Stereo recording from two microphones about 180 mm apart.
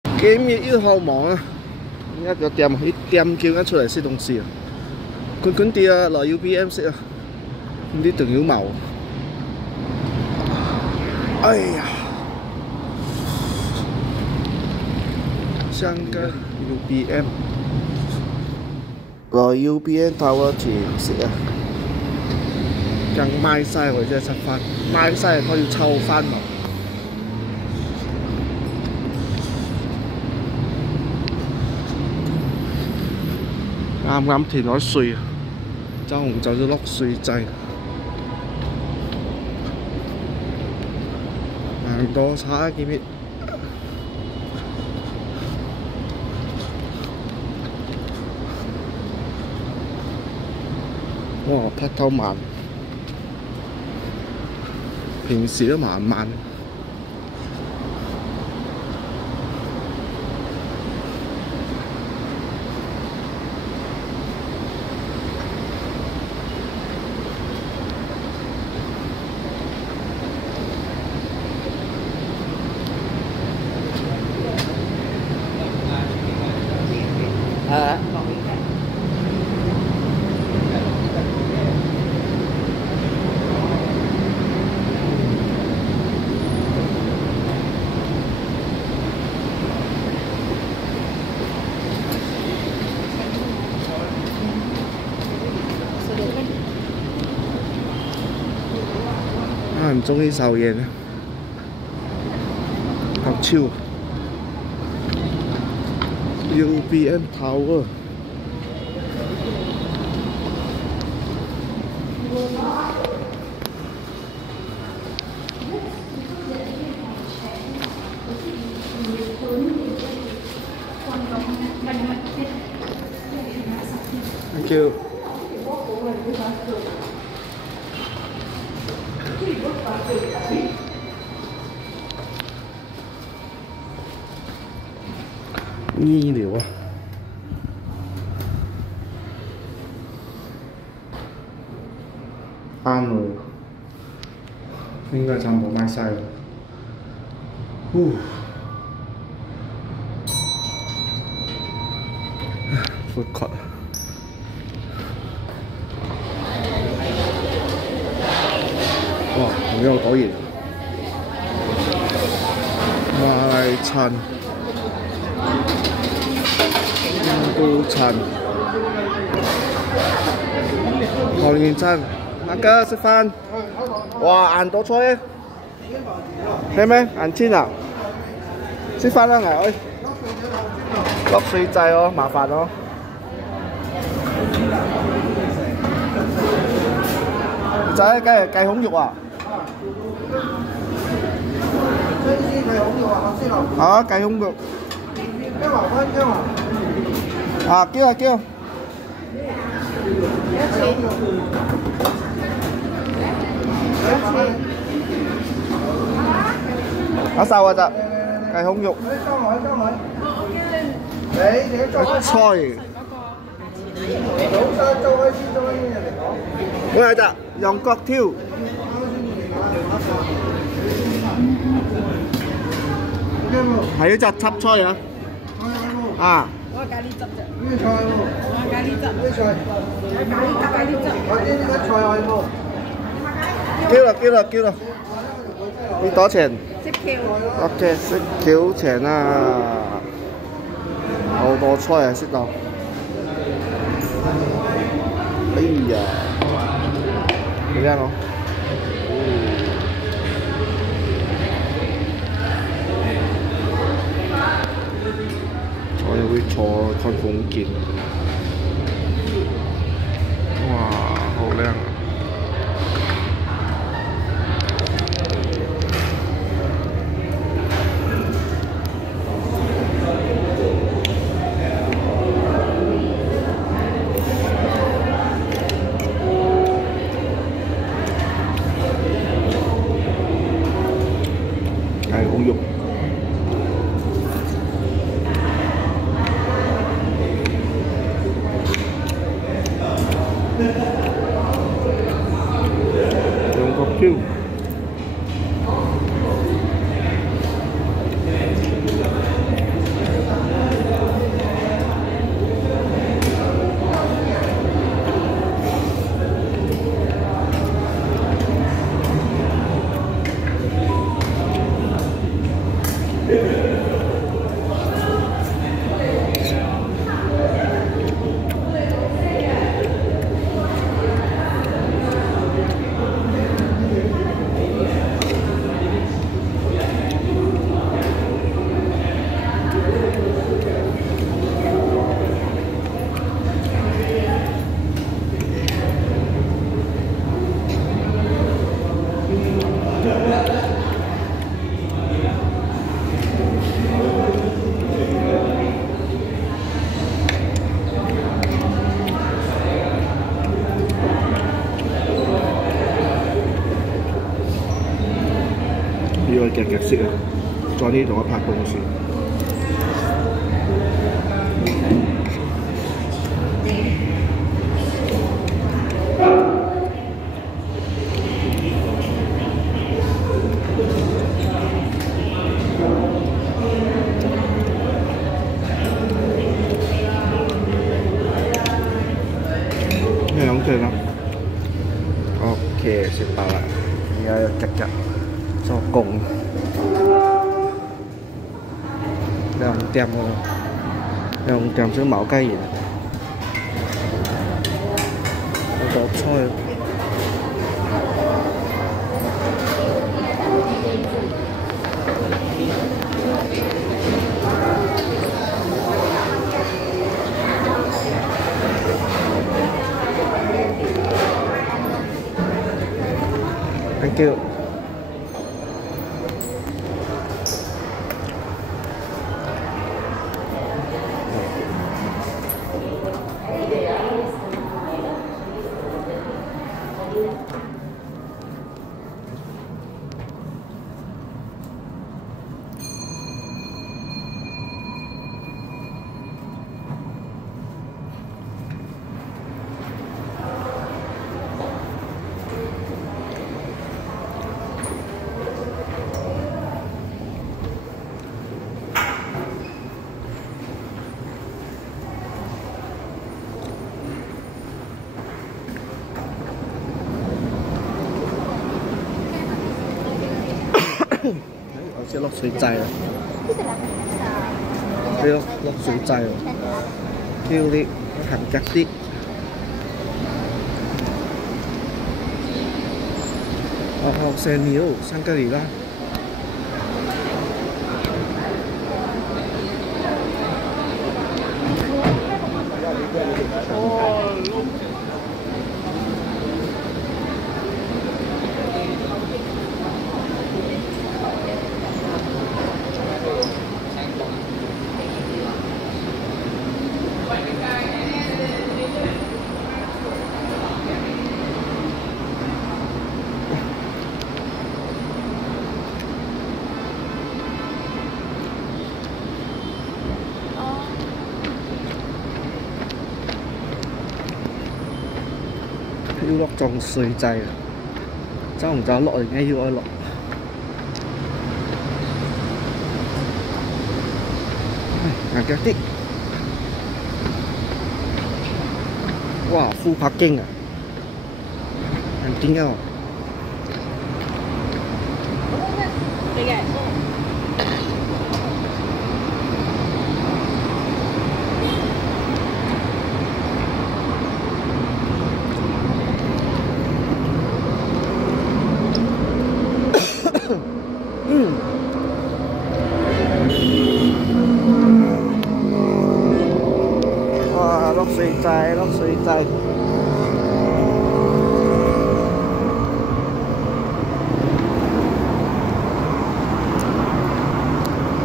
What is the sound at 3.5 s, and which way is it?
Speech, 80° left.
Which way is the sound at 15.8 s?
85° left.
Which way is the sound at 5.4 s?
90° left.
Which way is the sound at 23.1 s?
90° left.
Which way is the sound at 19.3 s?
20° right (ahead or behind).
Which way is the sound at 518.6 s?
60° left (ahead or behind).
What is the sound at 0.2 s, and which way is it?
Speech, 85° left.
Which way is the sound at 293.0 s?
10° left (ahead or behind).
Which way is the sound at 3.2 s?
65° left (ahead or behind).